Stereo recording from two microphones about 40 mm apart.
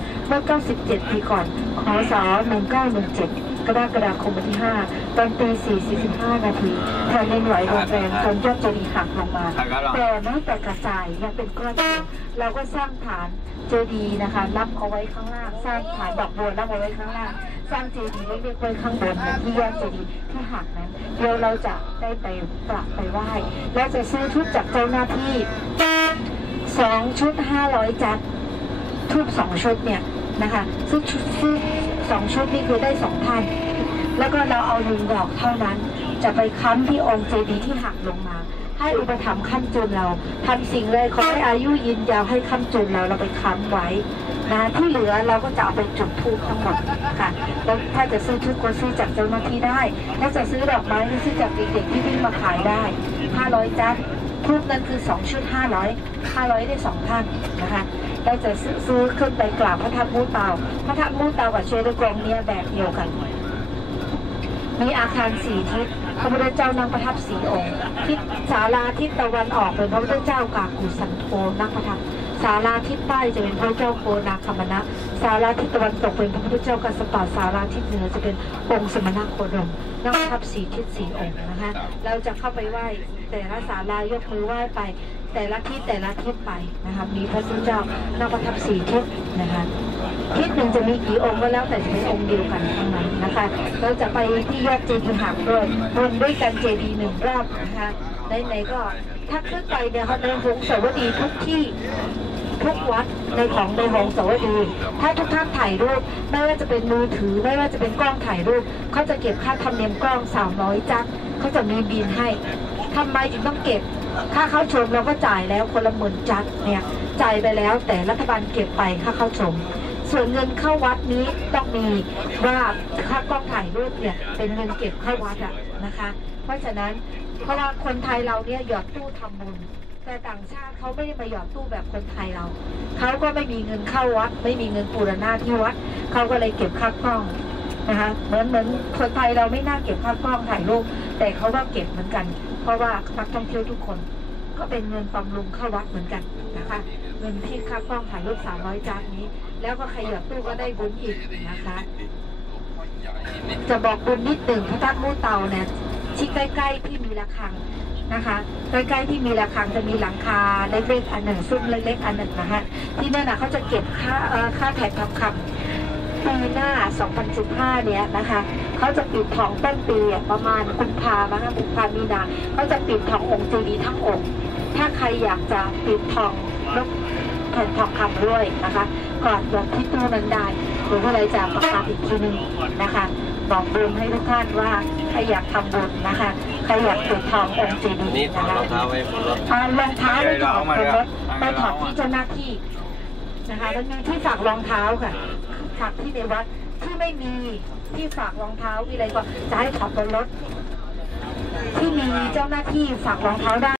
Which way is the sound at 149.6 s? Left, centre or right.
Centre.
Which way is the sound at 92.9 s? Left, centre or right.
Centre.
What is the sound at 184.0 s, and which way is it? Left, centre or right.
Speech, centre.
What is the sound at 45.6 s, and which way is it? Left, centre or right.
Speech, centre.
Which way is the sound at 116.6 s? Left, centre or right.
Centre.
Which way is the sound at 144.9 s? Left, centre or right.
Centre.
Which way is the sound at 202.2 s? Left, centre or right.
Left.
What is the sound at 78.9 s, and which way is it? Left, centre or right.
Speech, right.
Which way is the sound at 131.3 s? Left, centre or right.
Centre.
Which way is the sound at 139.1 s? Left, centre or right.
Centre.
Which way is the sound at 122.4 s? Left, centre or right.
Centre.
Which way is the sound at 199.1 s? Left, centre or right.
Left.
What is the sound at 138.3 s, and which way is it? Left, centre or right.
Speech, centre.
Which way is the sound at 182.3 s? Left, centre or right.
Centre.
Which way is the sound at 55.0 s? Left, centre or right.
Centre.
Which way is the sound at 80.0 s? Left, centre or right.
Centre.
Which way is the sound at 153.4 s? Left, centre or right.
Centre.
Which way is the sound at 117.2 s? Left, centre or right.
Centre.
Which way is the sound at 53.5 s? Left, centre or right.
Centre.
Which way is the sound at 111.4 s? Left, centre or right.
Centre.